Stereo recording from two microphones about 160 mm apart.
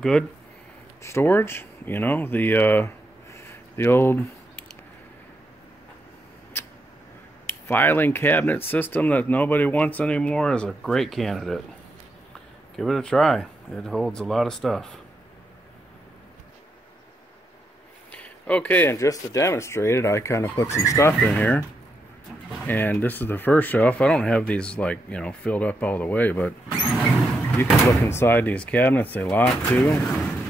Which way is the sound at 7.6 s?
10° left (ahead or behind).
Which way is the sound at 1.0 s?
15° left (ahead or behind).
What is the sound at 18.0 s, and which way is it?
Speech, 10° left (ahead or behind).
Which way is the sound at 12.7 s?
Centre (ahead or behind).